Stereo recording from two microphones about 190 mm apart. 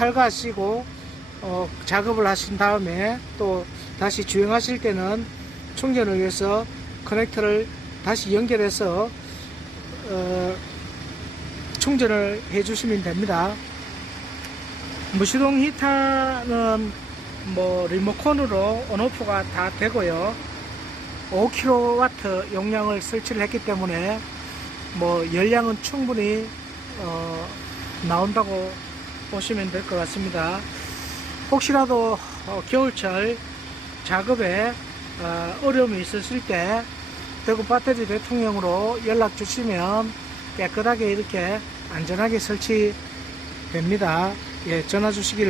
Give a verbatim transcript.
탈거하시고 어, 작업을 하신 다음에 또 다시 주행하실 때는 충전을 위해서 커넥터를 다시 연결해서 어, 충전을 해 주시면 됩니다. 무시동 히터는 뭐 리모컨으로 온오프가 다 되고요. 오 킬로와트 용량을 설치를 했기 때문에 뭐 열량은 충분히 어, 나온다고 보시면 될 것 같습니다. 혹시라도 어, 겨울철 작업에 어, 어려움이 있으실 때 대구 배터리 대통령으로 연락 주시면 깨끗하게 이렇게 안전하게 설치됩니다. 예, 전화 주시기를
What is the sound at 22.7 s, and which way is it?
Speech, 5° right (ahead or behind).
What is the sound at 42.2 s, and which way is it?
Speech, centre (ahead or behind).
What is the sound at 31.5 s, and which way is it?
Speech, centre (ahead or behind).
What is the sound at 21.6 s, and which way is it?
Speech, 10° right (ahead or behind).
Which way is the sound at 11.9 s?
Centre (ahead or behind).